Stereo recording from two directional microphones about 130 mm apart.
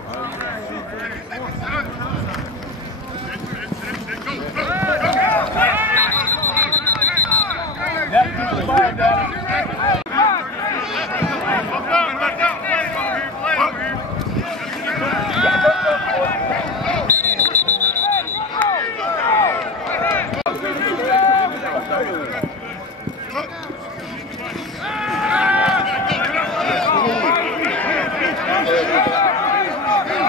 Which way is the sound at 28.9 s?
30° left (ahead or behind).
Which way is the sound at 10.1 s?
25° left (ahead or behind).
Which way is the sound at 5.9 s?
15° left (ahead or behind).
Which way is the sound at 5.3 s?
15° left (ahead or behind).